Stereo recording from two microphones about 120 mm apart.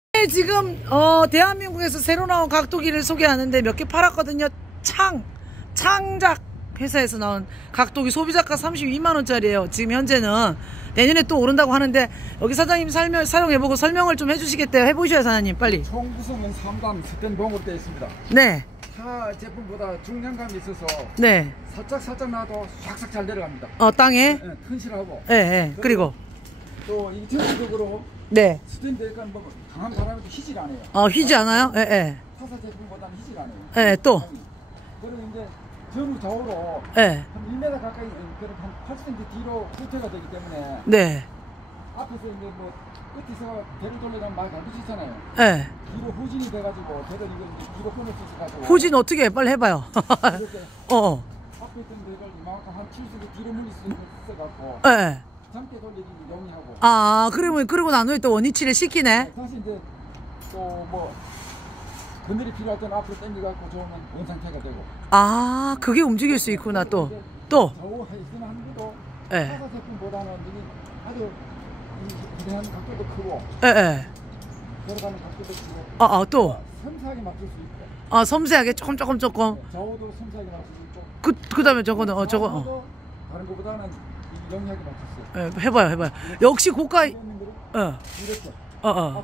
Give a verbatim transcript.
지금 어, 대한민국에서 새로 나온 각도기를 소개하는데 몇 개 팔았거든요. 창, 창작 회사에서 나온 각도기 소비자가 삼십이만 원짜리예요. 지금 현재는 내년에 또 오른다고 하는데 여기 사장님 설명, 사용해보고 설명을 좀 해주시겠대요. 해보셔요 사장님 빨리. 총구소문 삼 단 스텐봉으로 되어 있습니다. 네. 타 제품보다 중량감이 있어서 네. 살짝 살짝 놔도 샥샥 잘 내려갑니다. 어 땅에? 네, 튼실하고. 네, 네. 그리고 또 이 전체적으로 네. 스탠드가 뭐 강한 바람에도 휘질 안 해요. 어 휘지 않아요? 예, 예. 타사 제품보다는 휘질 안 해요. 예, 또. 그리고 이제 전후 좌우로 예. 한 일 미터 가까이 한 팔 센티미터 뒤로 후퇴가 되기 때문에 네. 앞에서 이제 뭐 끝에서 배를 돌리면 많이 밟으시잖아요. 예. 뒤로 후진이 돼가지고 배를 이걸 이제 뒤로 끊을 수 있어가지고. 후진 어떻게 해? 빨리 해봐요. 어. 앞에 있던 배를 이만큼 한 칠십 도 뒤로 물릴 수 있어갖고. 예. 잠게 돌리기 용이하고. 아, 그러면 그러고 난 후에 또 원위치를 시키네. 네, 다시 이제 또 뭐 그늘이 필요할 때는 앞으로 당겨갖고 좋으면 원 상태가 되고. 아, 그게 움직일 수 있구나 또. 또. 저우 하이스는 한데도 예. 타사 제품보다는 이게 아주 기대한 각도도 크고. 예, 예. 들어가는 각도도 크고. 아, 아, 또. 섬세하게 맞출 수 있고. 아, 섬세하게 조금 조금 조금. 네, 저우도 섬세하게 맞출 수 있고. 그 그다음에 저거는 어 저거. 어. 다른 거보다는 영리하게 맞췄어요. 예, 해봐요, 해봐요. 역시 고가. 어. 이렇게. 어, 어.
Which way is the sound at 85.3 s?
5° right (ahead or behind).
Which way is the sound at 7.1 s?
5° right (ahead or behind).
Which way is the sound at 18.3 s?
25° left (ahead or behind).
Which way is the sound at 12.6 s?
Centre (ahead or behind).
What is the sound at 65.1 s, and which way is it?
Speech, 10° left (ahead or behind).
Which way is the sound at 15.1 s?
35° left (ahead or behind).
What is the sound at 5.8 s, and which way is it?
Speech, 15° left (ahead or behind).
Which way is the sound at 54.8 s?
Centre (ahead or behind).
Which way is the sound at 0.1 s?
10° left (ahead or behind).